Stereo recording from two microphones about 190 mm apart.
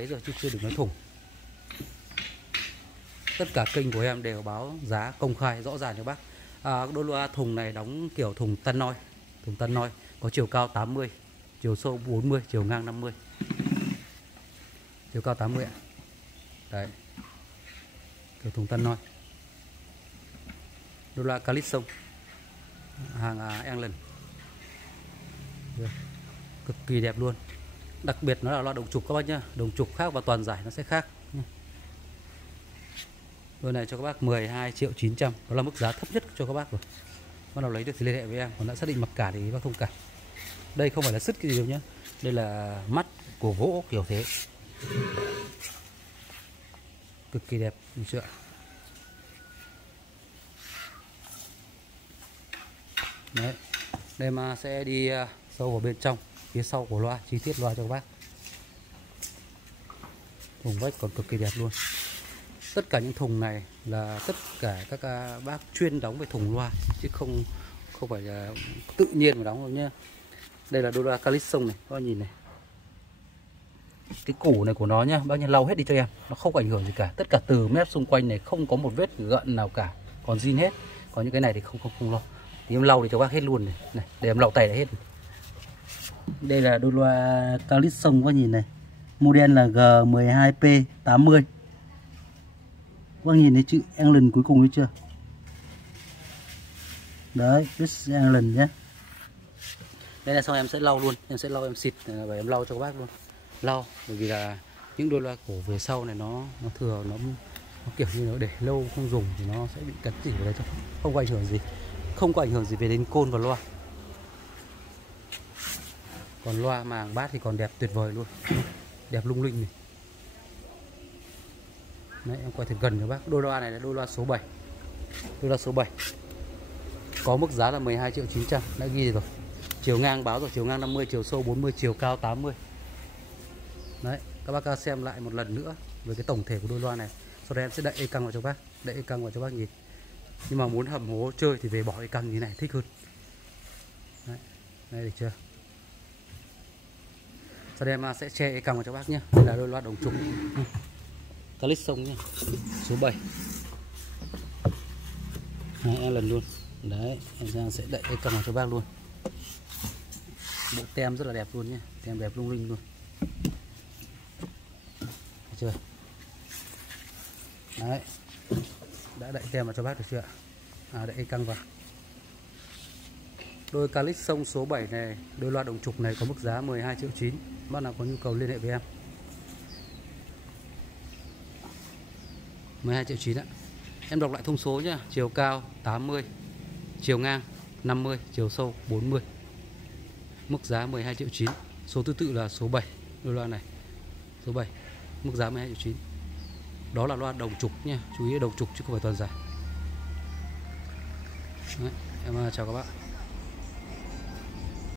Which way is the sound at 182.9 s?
Centre (ahead or behind).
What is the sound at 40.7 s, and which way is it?
Speech, 10° right (ahead or behind).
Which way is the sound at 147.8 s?
15° right (ahead or behind).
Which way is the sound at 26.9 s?
10° right (ahead or behind).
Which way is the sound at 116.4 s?
10° right (ahead or behind).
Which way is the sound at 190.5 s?
5° right (ahead or behind).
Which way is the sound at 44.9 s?
65° left (ahead or behind).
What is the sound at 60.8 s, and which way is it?
Speech, 20° right (ahead or behind).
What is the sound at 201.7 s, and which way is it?
Speech, centre (ahead or behind).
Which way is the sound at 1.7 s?
60° left (ahead or behind).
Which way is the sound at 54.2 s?
20° right (ahead or behind).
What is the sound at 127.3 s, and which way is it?
Speech, 20° right (ahead or behind).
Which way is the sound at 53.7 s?
65° left (ahead or behind).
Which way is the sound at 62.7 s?
15° right (ahead or behind).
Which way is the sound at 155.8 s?
35° right (ahead or behind).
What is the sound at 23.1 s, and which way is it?
Speech, 10° right (ahead or behind).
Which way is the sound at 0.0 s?
10° right (ahead or behind).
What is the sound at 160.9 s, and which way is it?
Speech, 20° right (ahead or behind).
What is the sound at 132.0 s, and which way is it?
Speech, centre (ahead or behind).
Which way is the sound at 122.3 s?
20° right (ahead or behind).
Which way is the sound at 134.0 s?
15° right (ahead or behind).